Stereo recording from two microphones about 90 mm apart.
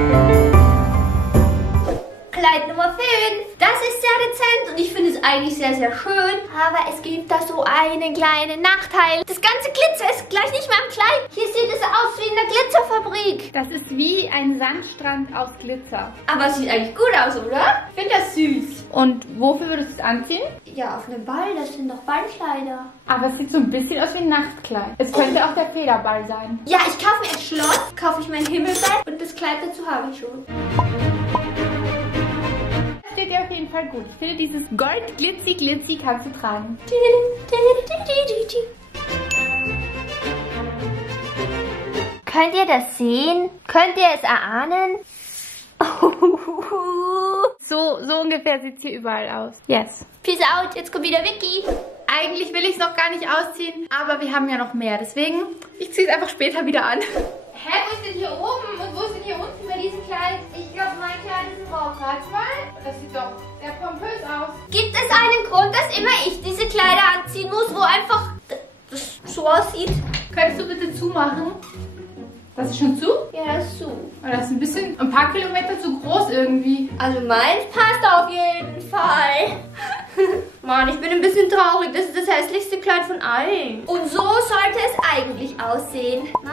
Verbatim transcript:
Kleid Nummer fünf. Das ist sehr dezent und ich finde es eigentlich sehr, sehr schön. Aber es gibt da so einen kleinen Nachteil. Das ganze Glitzer ist gleich nicht mehr am Kleid. Hier sieht es aus wie in einer Glitzerfabrik. Das ist wie ein Sandstrand aus Glitzer. Aber es sieht eigentlich gut aus, oder? Ich finde das süß. Und wofür würdest du es anziehen? Ja, auf einem Ball. Das sind doch Ballkleider. Aber es sieht so ein bisschen aus wie ein Nachtkleid. Es könnte auch der Federball sein. Ja, ich kaufe mir ein Schloss, kaufe ich mein Himmelbett und das Kleid dazu habe ich schon. Steht dir auf jeden Fall gut. Ich finde, dieses Gold glitzy glitzy kannst du tragen. Könnt ihr das sehen? Könnt ihr es erahnen? So, so ungefähr sieht es hier überall aus. Yes. Peace out, jetzt kommt wieder Vicky. Eigentlich will ich es noch gar nicht ausziehen, aber wir haben ja noch mehr. Deswegen, ich ziehe es einfach später wieder an. Hä, wo ist denn hier oben und wo ist denn hier unten bei diesem Kleid? Ich glaube, mein Kleid ist ein Rock. Das sieht doch sehr pompös aus. Gibt es einen Grund, dass immer ich diese Kleider anziehen muss, wo einfach das so aussieht? Könntest du bitte zumachen? Das ist schon zu? Ja, das ist zu. Aber das ist ein bisschen, ein paar Kilometer zu groß irgendwie. Also meins passt auf jeden Fall. Mann, ich bin ein bisschen traurig. Das ist das hässlichste Kleid von allen. Und so sollte es eigentlich aussehen.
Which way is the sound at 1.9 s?
5° left (ahead or behind).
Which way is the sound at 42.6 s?
15° left (ahead or behind).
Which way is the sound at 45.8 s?
20° left (ahead or behind).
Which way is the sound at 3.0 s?
Centre (ahead or behind).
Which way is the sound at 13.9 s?
20° left (ahead or behind).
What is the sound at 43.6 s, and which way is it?
A woman's voice, 15° left (ahead or behind).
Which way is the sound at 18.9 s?
20° left (ahead or behind).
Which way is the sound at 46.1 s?
20° left (ahead or behind).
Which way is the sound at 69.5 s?
5° left (ahead or behind).